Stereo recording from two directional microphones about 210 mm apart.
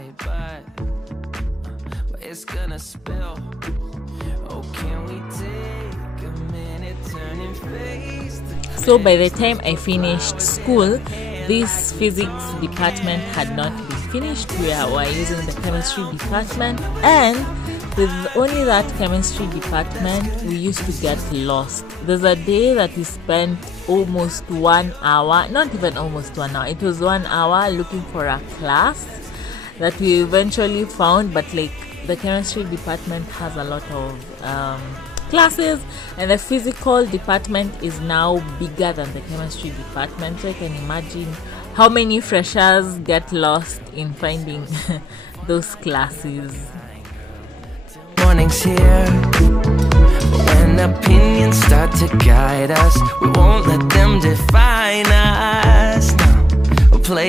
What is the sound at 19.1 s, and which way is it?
Speech, 20° left (ahead or behind).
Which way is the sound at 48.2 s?
Centre (ahead or behind).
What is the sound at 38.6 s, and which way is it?
Speech, 20° left (ahead or behind).